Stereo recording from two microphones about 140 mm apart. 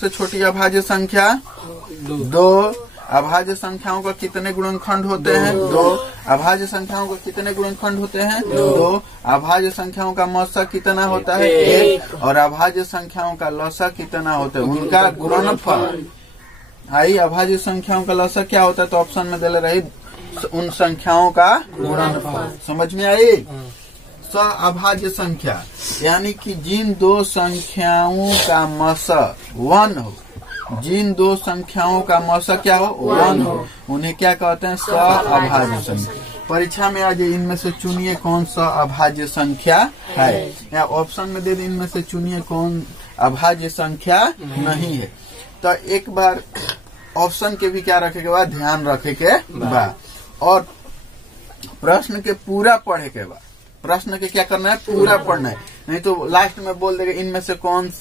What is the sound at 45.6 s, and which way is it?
Speech, 30° left (ahead or behind).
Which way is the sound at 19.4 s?
30° left (ahead or behind).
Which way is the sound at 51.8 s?
30° left (ahead or behind).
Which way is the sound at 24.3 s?
35° left (ahead or behind).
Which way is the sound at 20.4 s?
10° left (ahead or behind).